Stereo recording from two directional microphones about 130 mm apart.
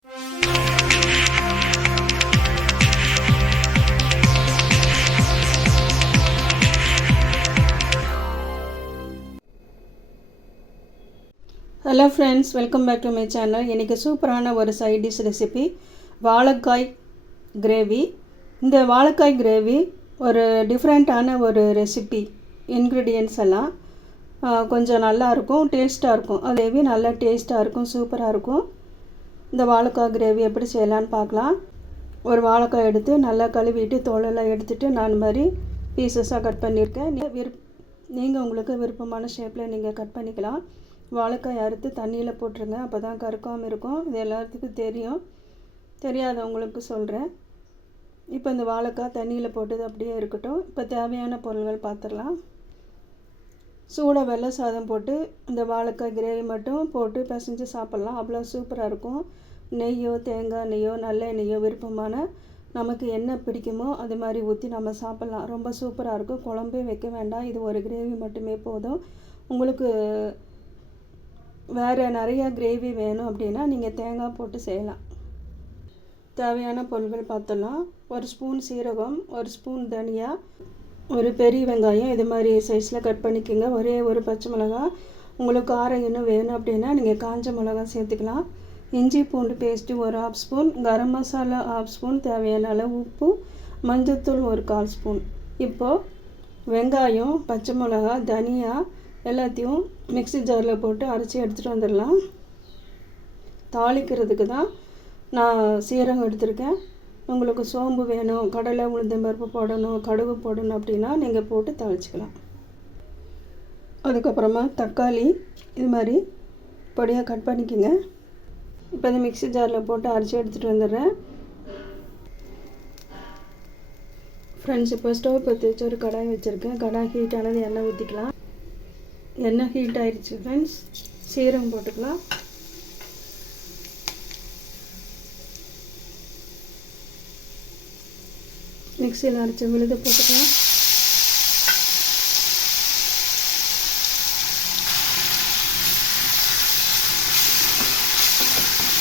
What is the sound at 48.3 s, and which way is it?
A woman's voice, 5° right (ahead or behind).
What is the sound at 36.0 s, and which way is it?
A woman's voice, centre (ahead or behind).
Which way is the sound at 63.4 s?
5° right (ahead or behind).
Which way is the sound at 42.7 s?
10° right (ahead or behind).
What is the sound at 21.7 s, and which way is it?
A woman's voice, 5° right (ahead or behind).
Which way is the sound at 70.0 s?
5° right (ahead or behind).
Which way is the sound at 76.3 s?
Centre (ahead or behind).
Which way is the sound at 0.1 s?
5° right (ahead or behind).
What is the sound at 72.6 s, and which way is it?
Speech, centre (ahead or behind).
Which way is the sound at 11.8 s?
5° right (ahead or behind).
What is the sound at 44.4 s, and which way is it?
A woman's voice, 5° right (ahead or behind).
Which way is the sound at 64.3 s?
5° right (ahead or behind).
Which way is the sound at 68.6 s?
5° right (ahead or behind).